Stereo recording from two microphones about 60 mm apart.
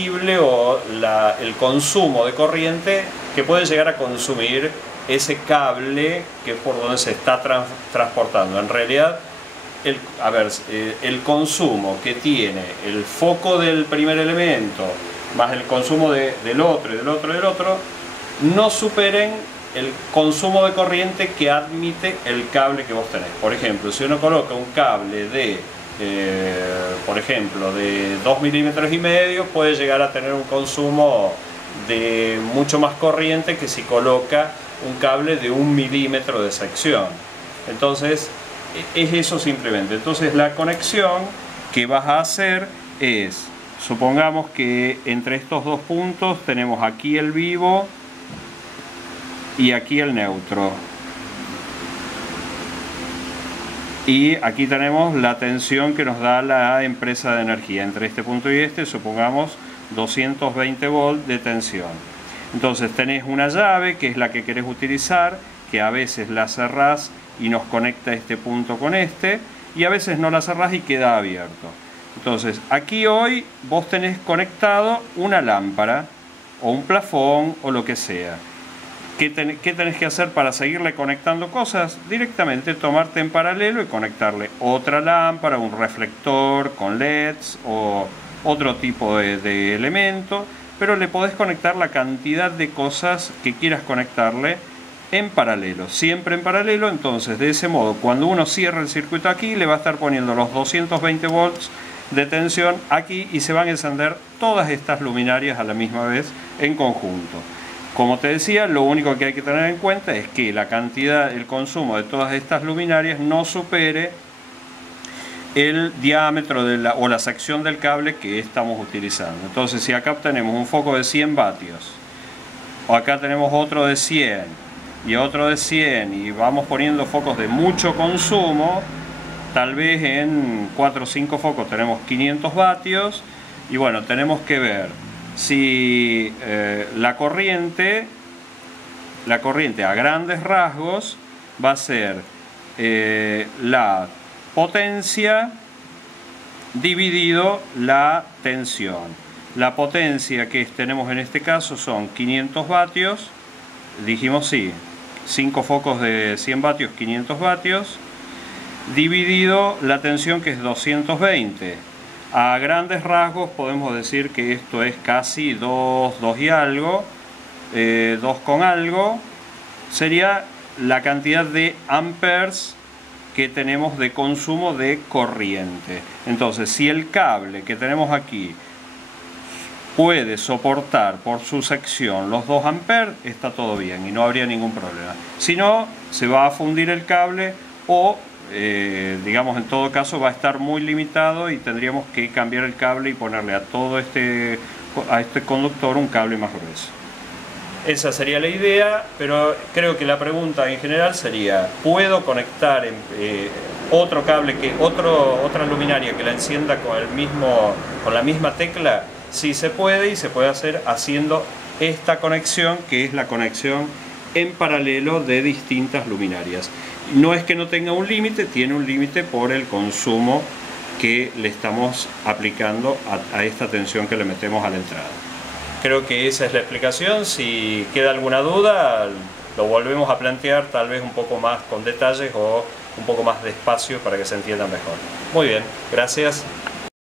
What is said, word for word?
o la, el consumo de corriente que puede llegar a consumir ese cable que es por donde se está trans, transportando. En realidad, el, a ver, eh, el consumo que tiene el foco del primer elemento más el consumo de, del otro y del otro y del otro no superen el consumo de corriente que admite el cable que vos tenés. Por ejemplo, si uno coloca un cable de Eh, por ejemplo de dos milímetros y medio, puede llegar a tener un consumo de mucho más corriente que si coloca un cable de un milímetro de sección. Entonces es eso simplemente. Entonces la conexión que vas a hacer es, supongamos que entre estos dos puntos tenemos aquí el vivo y aquí el neutro. Y aquí tenemos la tensión que nos da la empresa de energía. Entre este punto y este, supongamos doscientos veinte volts de tensión. Entonces tenés una llave que es la que querés utilizar, que a veces la cerrás y nos conecta este punto con este, y a veces no la cerrás y queda abierto. Entonces aquí hoy vos tenés conectado una lámpara o un plafón o lo que sea. ¿Qué, ten, ¿Qué tenés que hacer para seguirle conectando cosas? Directamente tomarte en paralelo y conectarle otra lámpara, un reflector con L E Ds o otro tipo de, de elemento, pero le podés conectar la cantidad de cosas que quieras conectarle en paralelo, siempre en paralelo. Entonces de ese modo, cuando uno cierra el circuito aquí, le va a estar poniendo los doscientos veinte volts de tensión aquí y se van a encender todas estas luminarias a la misma vez en conjunto. Como te decía, lo único que hay que tener en cuenta es que la cantidad, el consumo de todas estas luminarias no supere el diámetro de la, o la sección del cable que estamos utilizando. Entonces, si acá tenemos un foco de cien vatios, o acá tenemos otro de cien y otro de cien, y vamos poniendo focos de mucho consumo, tal vez en cuatro o cinco focos tenemos quinientos vatios, y bueno, tenemos que ver si eh, la corriente la corriente a grandes rasgos va a ser eh, la potencia dividido la tensión. La potencia que tenemos en este caso son quinientos vatios, dijimos sí, cinco focos de cien vatios, quinientos vatios, dividido la tensión, que es doscientos veinte. A grandes rasgos podemos decir que esto es casi dos, dos y algo, eh, dos con algo, sería la cantidad de amperes que tenemos de consumo de corriente. Entonces, si el cable que tenemos aquí puede soportar por su sección los dos amperes, está todo bien y no habría ningún problema. Si no, se va a fundir el cable o Eh, digamos, en todo caso va a estar muy limitado y tendríamos que cambiar el cable y ponerle a todo este a este conductor un cable más grueso. Esa sería la idea, pero creo que la pregunta en general sería: ¿puedo conectar en, eh, otro cable, que otro otra luminaria que la encienda con el mismo con la misma tecla? Sí, se puede, y se puede hacer haciendo esta conexión, que es la conexión en paralelo de distintas luminarias. No es que no tenga un límite, tiene un límite por el consumo que le estamos aplicando a, a esta tensión que le metemos a la entrada. Creo que esa es la explicación. Si queda alguna duda, lo volvemos a plantear, tal vez un poco más con detalles o un poco más despacio para que se entienda mejor. Muy bien, gracias.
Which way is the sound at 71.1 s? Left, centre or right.
Right.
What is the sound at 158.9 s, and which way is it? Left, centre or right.
Speech, centre.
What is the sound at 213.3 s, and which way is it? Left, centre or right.
Speech, centre.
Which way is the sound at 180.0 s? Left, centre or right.
Right.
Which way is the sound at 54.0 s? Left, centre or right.
Right.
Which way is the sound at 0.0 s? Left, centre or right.
Centre.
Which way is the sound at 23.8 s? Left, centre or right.
Centre.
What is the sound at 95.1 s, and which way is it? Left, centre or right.
Speech, centre.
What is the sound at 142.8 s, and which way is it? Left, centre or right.
Speech, centre.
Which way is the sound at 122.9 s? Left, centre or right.
Centre.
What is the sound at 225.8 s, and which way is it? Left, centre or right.
Speech, centre.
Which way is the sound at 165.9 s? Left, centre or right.
Centre.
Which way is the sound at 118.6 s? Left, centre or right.
Centre.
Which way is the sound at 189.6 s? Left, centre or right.
Centre.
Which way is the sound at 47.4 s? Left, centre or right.
Right.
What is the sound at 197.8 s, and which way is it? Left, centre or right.
Speech, centre.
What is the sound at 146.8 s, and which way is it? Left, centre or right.
Speech, centre.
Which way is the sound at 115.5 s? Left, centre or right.
Centre.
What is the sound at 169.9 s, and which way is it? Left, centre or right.
Speech, centre.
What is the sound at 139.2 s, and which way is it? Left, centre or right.
Speech, right.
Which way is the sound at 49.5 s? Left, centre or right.
Right.